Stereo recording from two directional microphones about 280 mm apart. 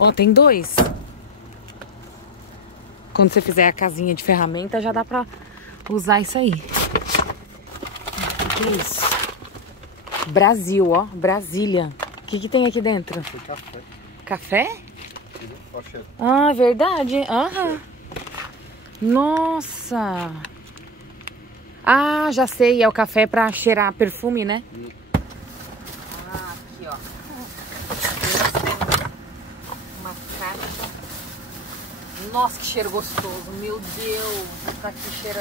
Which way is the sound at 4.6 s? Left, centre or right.
Centre.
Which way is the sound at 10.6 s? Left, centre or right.
Centre.